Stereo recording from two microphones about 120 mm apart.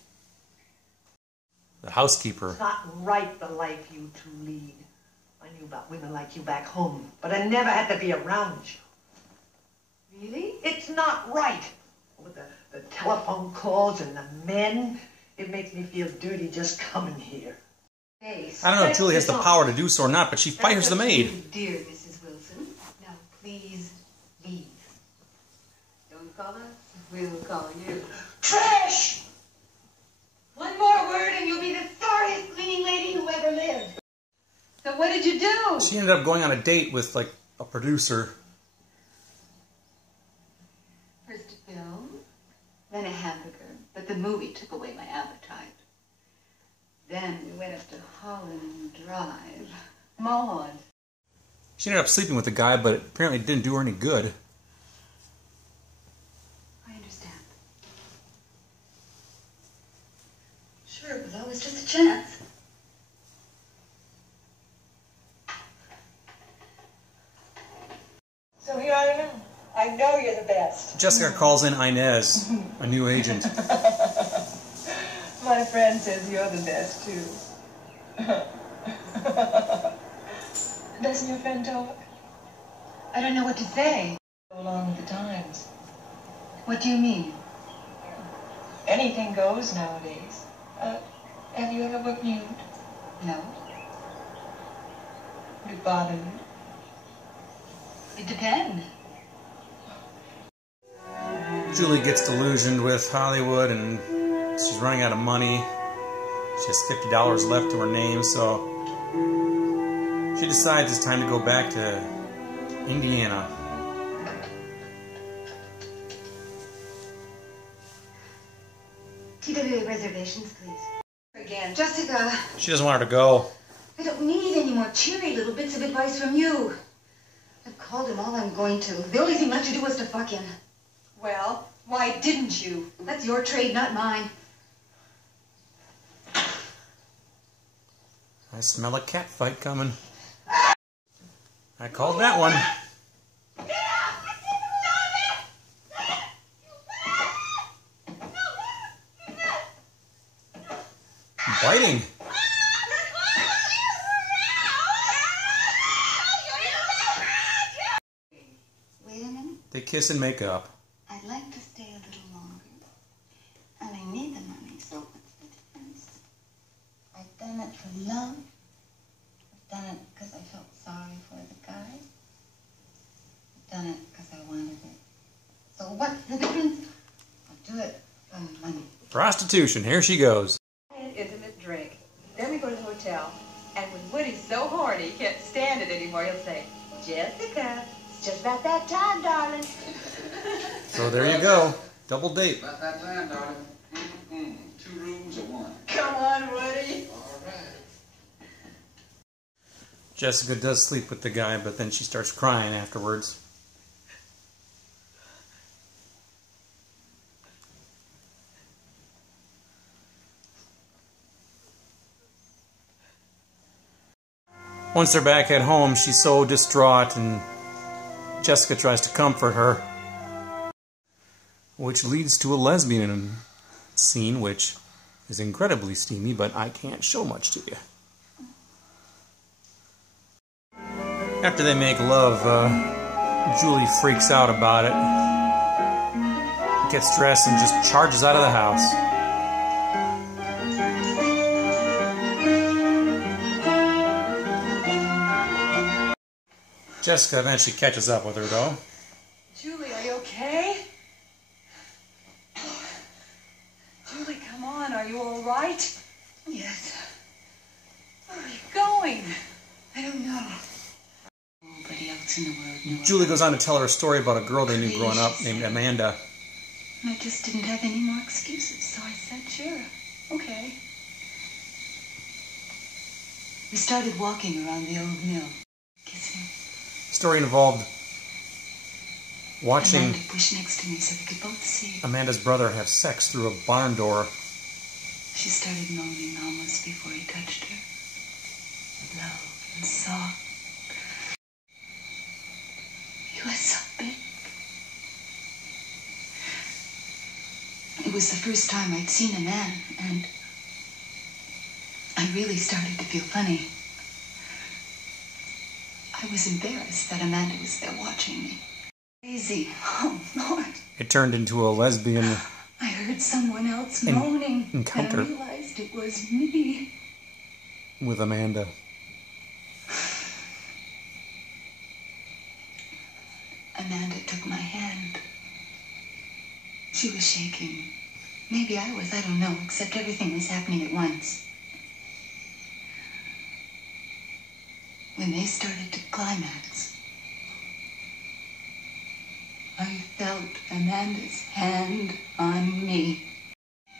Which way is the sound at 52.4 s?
30° right (ahead or behind).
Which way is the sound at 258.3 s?
5° left (ahead or behind).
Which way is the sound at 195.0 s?
Centre (ahead or behind).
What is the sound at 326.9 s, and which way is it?
Speech, 5° left (ahead or behind).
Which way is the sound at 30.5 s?
5° left (ahead or behind).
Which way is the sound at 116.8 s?
Centre (ahead or behind).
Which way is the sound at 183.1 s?
Centre (ahead or behind).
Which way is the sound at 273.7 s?
Centre (ahead or behind).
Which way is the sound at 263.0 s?
25° right (ahead or behind).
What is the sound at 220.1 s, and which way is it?
Music, centre (ahead or behind).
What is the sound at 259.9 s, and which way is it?
Speech, 5° left (ahead or behind).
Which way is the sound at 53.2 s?
25° right (ahead or behind).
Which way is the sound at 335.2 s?
5° left (ahead or behind).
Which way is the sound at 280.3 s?
5° left (ahead or behind).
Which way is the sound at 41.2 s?
Centre (ahead or behind).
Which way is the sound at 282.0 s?
25° right (ahead or behind).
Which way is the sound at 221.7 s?
25° right (ahead or behind).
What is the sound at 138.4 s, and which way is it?
Speech, 30° right (ahead or behind).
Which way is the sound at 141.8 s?
25° right (ahead or behind).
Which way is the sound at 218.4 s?
25° right (ahead or behind).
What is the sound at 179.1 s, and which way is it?
Speech, 25° right (ahead or behind).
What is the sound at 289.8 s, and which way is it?
Speech, centre (ahead or behind).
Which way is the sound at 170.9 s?
5° left (ahead or behind).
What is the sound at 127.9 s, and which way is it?
A woman's voice, 5° left (ahead or behind).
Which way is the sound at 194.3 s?
5° left (ahead or behind).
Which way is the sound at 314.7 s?
30° right (ahead or behind).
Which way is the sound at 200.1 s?
20° right (ahead or behind).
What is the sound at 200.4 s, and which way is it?
Speech, 35° right (ahead or behind).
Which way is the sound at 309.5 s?
5° left (ahead or behind).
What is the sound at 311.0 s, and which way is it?
Speech, 25° right (ahead or behind).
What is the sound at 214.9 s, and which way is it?
Speech, 20° right (ahead or behind).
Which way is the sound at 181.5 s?
Centre (ahead or behind).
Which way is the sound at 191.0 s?
35° right (ahead or behind).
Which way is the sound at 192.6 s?
5° left (ahead or behind).